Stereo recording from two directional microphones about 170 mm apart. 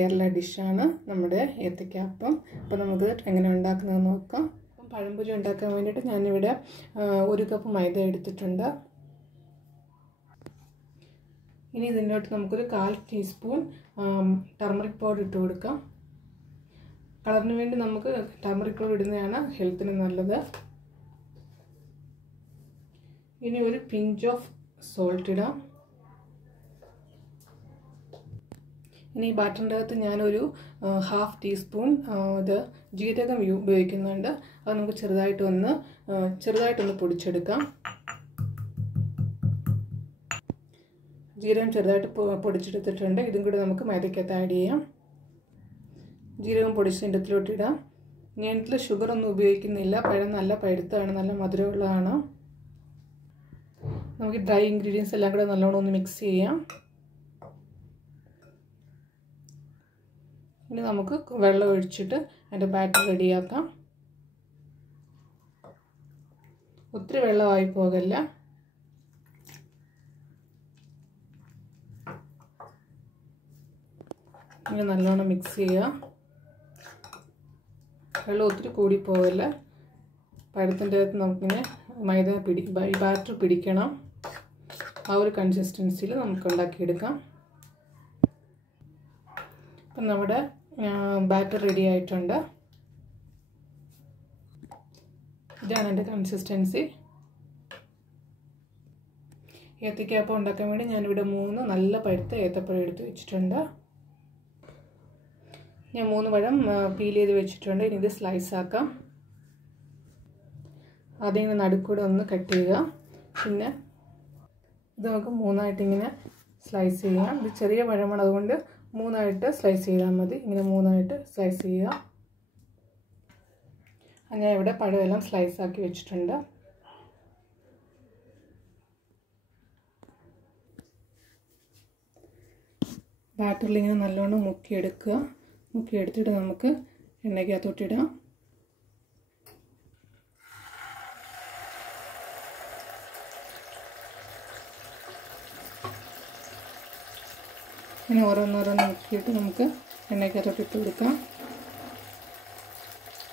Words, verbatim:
കേരള ഡിഷാണ് നമ്മുടെ ഏത്തയ്ക്കാപ്പം. അപ്പോൾ നമുക്ക് എങ്ങനെ ഉണ്ടാക്കുന്നത് നോക്കാം. പഴംപൊരി ഉണ്ടാക്കാൻ വേണ്ടിയിട്ട് ഞാനിവിടെ ഒരു കപ്പ് മൈദ എടുത്തിട്ടുണ്ട്. ഇനി ഇതിനോട്ട് നമുക്കൊരു കാൽ ടീസ്പൂൺ ടർമറിക് പൗഡർ ഇട്ട് കൊടുക്കാം. കളറിന് വേണ്ടി നമുക്ക് ടർമറിക് പൗഡർ ഇടുന്നതാണ് ഹെൽത്തിന് നല്ലത്. ഇനി ഒരു പിഞ്ച് ഓഫ് സോൾട്ട് ഇടാം. ഇനി ഈ ബാറ്ററിൻ്റെ അകത്ത് ഞാനൊരു ഹാഫ് ടീസ്പൂൺ ഇത് ജീരകം ഉപയോഗിക്കുന്നുണ്ട്. അത് നമുക്ക് ചെറുതായിട്ട് ഒന്ന് ചെറുതായിട്ടൊന്ന് പൊടിച്ചെടുക്കാം. ജീരകം ചെറുതായിട്ട് പൊടിച്ചെടുത്തിട്ടുണ്ട്. ഇതും കൂടി നമുക്ക് മൈദയ്ക്കകത്ത് ആഡ് ചെയ്യാം. ജീരകം പൊടിച്ചതിൻ്റെ ഇതിലോട്ട് ഇടാം. ഞാൻ ഇതിൽ ഷുഗറൊന്നും ഉപയോഗിക്കുന്നില്ല. പഴം നല്ല പഴുത്താണ്, നല്ല മധുരമുള്ളതാണ്. നമുക്ക് ഡ്രൈ ഇൻഗ്രീഡിയൻസ് എല്ലാം കൂടെ നല്ലോണം ഒന്ന് മിക്സ് ചെയ്യാം. ഇനി നമുക്ക് വെള്ളം ഒഴിച്ചിട്ട് അതിൻ്റെ ബാറ്റർ റെഡിയാക്കാം. ഒത്തിരി വെള്ളമായി പോകല്ല. ഇങ്ങനെ നല്ലോണം മിക്സ് ചെയ്യുക. വെള്ളം ഒത്തിരി കൂടി പോകല്ല. പഴത്തിൻ്റെ അകത്ത് നമുക്കിങ്ങനെ മൈദ പിടി ഈ ബാറ്റർ പിടിക്കണം. ആ ഒരു കൺസിസ്റ്റൻസിയിൽ നമുക്ക് ഉണ്ടാക്കിയെടുക്കാം. അപ്പം നമ്മുടെ ബാറ്റർ റെഡി ആയിട്ടുണ്ട്. ഇതാണ് എൻ്റെ കൺസിസ്റ്റൻസി. ഏത്തയ്ക്കാപ്പം ഉണ്ടാക്കാൻ വേണ്ടി ഞാനിവിടെ മൂന്ന് നല്ല പഴുത്ത ഏത്തപ്പഴം എടുത്ത് വെച്ചിട്ടുണ്ട്. ഞാൻ മൂന്ന് പഴം പീൽ ചെയ്ത് വെച്ചിട്ടുണ്ട്. ഇനി ഇത് സ്ലൈസ് ആക്കാം. അതിങ്ങനെ നടുക്കൂടെ ഒന്ന് കട്ട് ചെയ്യുക. പിന്നെ ഇത് നമുക്ക് മൂന്നായിട്ടിങ്ങനെ സ്ലൈസ് ചെയ്യാം. ഇത് ചെറിയ പഴമാണ്, അതുകൊണ്ട് മൂന്നായിട്ട് സ്ലൈസ് ചെയ്താൽ മതി. ഇങ്ങനെ മൂന്നായിട്ട് സ്ലൈസ് ചെയ്യുക. ഞാൻ ഇവിടെ പഴമെല്ലാം സ്ലൈസ് ആക്കി വെച്ചിട്ടുണ്ട്. ബാറ്ററിൽ ഇങ്ങനെ നല്ലോണം മുക്കിയെടുക്കുക. മുക്കിയെടുത്തിട്ട് നമുക്ക് എണ്ണയ്ക്കകത്തോട്ടിടാം. ഇങ്ങനെ ഓരോന്നോരോന്ന് മുക്കിയിട്ട് നമുക്ക് എണ്ണയ്ക്കകത്തോട്ട് ഇട്ട് കൊടുക്കാം.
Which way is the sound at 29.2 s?
45° right (ahead or behind).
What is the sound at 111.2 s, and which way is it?
Speech, 30° right (ahead or behind).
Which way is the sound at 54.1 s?
30° right (ahead or behind).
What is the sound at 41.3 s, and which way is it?
Speech, 40° right (ahead or behind).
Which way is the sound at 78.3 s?
35° right (ahead or behind).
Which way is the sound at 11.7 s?
45° right (ahead or behind).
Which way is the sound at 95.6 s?
40° right (ahead or behind).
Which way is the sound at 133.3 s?
45° right (ahead or behind).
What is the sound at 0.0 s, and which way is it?
A woman's voice, 45° right (ahead or behind).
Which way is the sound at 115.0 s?
20° right (ahead or behind).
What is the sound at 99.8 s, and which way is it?
A woman's voice, 45° right (ahead or behind).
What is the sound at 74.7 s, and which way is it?
Speech, 35° right (ahead or behind).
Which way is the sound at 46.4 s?
45° right (ahead or behind).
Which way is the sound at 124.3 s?
40° right (ahead or behind).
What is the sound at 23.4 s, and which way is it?
Speech, 50° right (ahead or behind).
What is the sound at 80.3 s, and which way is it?
Speech, 30° right (ahead or behind).